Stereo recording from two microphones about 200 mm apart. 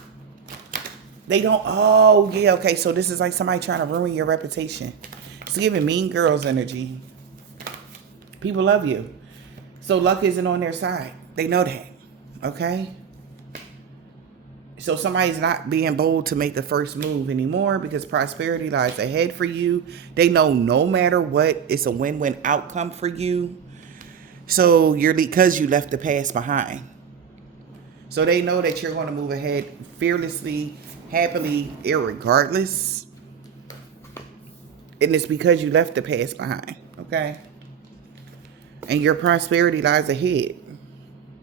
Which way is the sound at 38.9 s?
60° right (ahead or behind).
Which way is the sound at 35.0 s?
60° right (ahead or behind).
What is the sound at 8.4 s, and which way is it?
Speech, 70° right (ahead or behind).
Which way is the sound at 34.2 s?
10° left (ahead or behind).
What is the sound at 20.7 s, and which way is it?
Speech, 55° right (ahead or behind).